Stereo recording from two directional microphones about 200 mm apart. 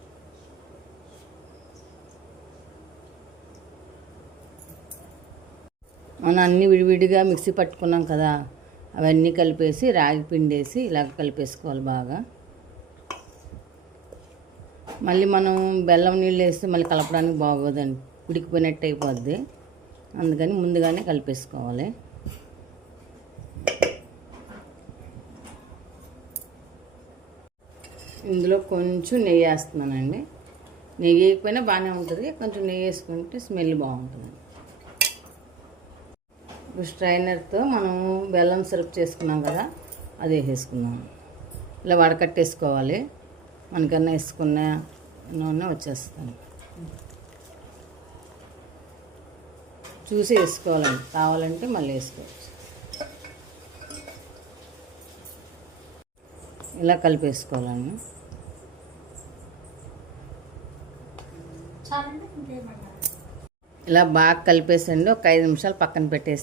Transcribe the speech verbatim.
మనం అన్నీ విడివిడిగా మిక్సీ పట్టుకున్నాం కదా, అవన్నీ కలిపేసి రాగి పిండి వేసి ఇలాగ కలిపేసుకోవాలి బాగా. మళ్ళీ మనం బెల్లం నీళ్ళు వేస్తే మళ్ళీ కలపడానికి బాగోదండి, ఉడికిపోయినట్టు అయిపోద్ది. అందుకని ముందుగానే కలిపేసుకోవాలి. ఇందులో కొంచెం నెయ్యి వేస్తున్నానండి. నెయ్యి వేయకపోయినా బాగానే ఉంటుంది, కొంచెం నెయ్యి వేసుకుంటే స్మెల్ బాగుంటుంది. ఇప్పుడు స్ట్రైనర్తో మనం బెల్లం సిరప్ చేసుకున్నాం కదా, అది వేసేసుకున్నాం. ఇలా వడకట్టేసుకోవాలి. మనకన్నా వేసుకున్న నూనె వచ్చేస్తాను. చూసి వేసుకోవాలండి, కావాలంటే మళ్ళీ వేసుకోవచ్చు. ఇలా కలిపేసుకోవాలండి. ఇలా బాగా కలిపేసండి. ఒక ఐదు నిమిషాలు పక్కన పెట్టేసి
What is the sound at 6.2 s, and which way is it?
A woman's voice, 40° right (ahead or behind).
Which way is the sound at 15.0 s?
40° right (ahead or behind).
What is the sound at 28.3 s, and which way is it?
A woman's voice, 45° right (ahead or behind).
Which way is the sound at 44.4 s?
40° right (ahead or behind).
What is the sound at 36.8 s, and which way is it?
A woman's voice, 45° right (ahead or behind).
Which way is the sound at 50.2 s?
45° right (ahead or behind).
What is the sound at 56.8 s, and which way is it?
Speech, 45° right (ahead or behind).